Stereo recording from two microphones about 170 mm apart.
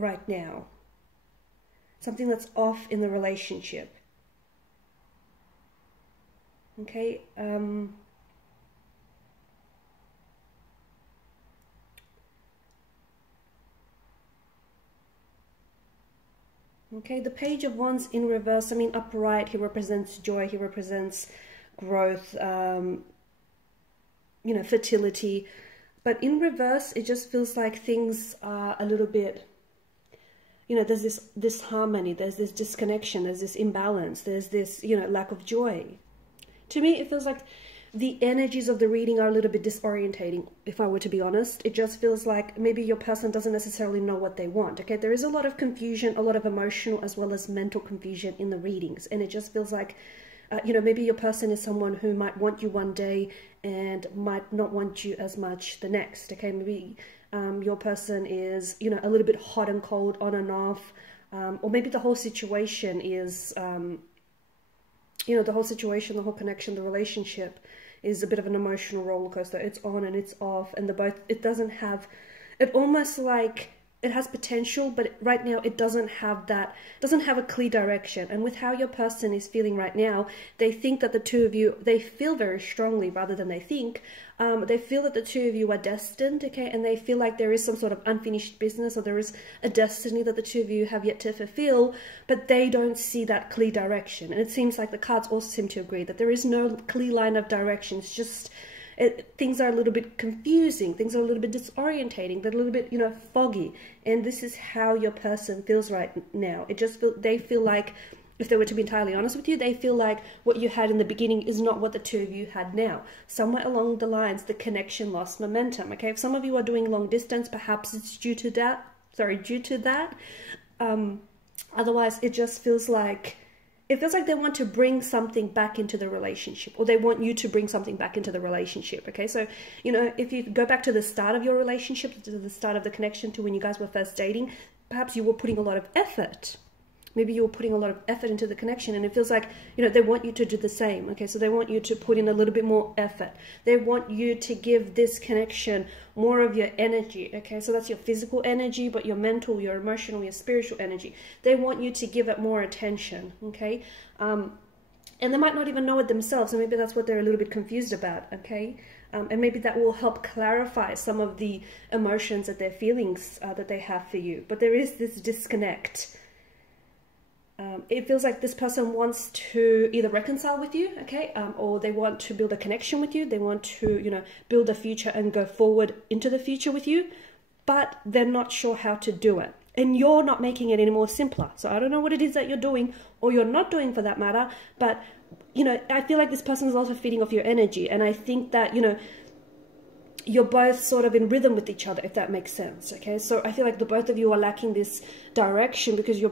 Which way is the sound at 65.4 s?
55° right (ahead or behind).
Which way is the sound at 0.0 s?
50° right (ahead or behind).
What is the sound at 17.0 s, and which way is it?
Speech, 50° right (ahead or behind).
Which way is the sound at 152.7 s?
50° right (ahead or behind).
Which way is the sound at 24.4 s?
50° right (ahead or behind).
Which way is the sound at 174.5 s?
40° right (ahead or behind).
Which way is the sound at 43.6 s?
55° right (ahead or behind).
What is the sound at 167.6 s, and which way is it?
Speech, 50° right (ahead or behind).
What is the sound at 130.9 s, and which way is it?
Speech, 55° right (ahead or behind).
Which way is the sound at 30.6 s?
40° right (ahead or behind).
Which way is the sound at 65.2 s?
55° right (ahead or behind).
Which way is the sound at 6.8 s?
50° right (ahead or behind).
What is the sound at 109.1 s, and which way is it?
A woman's voice, 55° right (ahead or behind).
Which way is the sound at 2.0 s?
55° right (ahead or behind).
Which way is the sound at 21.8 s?
45° right (ahead or behind).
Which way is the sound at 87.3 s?
50° right (ahead or behind).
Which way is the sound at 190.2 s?
50° right (ahead or behind).